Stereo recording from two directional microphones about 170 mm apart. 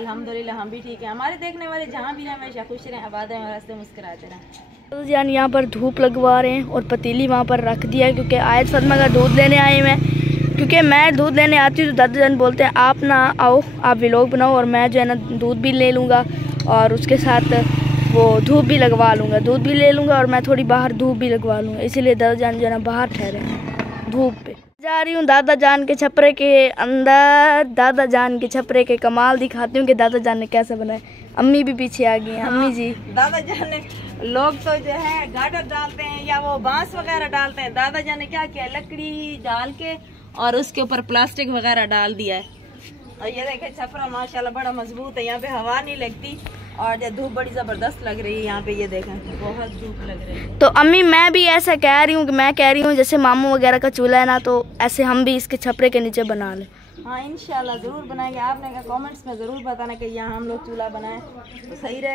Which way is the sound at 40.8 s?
60° right (ahead or behind).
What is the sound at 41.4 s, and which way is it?
A woman's voice, 70° right (ahead or behind).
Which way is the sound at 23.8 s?
Centre (ahead or behind).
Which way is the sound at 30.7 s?
20° left (ahead or behind).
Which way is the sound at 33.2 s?
30° left (ahead or behind).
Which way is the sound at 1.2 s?
25° right (ahead or behind).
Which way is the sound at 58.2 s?
10° right (ahead or behind).